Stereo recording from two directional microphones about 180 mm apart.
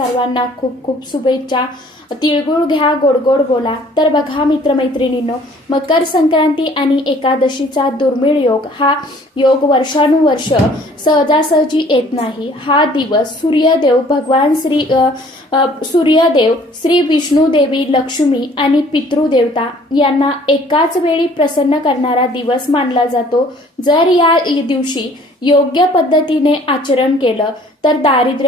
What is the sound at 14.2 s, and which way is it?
A woman's voice, 25° left (ahead or behind).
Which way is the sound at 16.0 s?
25° left (ahead or behind).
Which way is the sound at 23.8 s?
25° left (ahead or behind).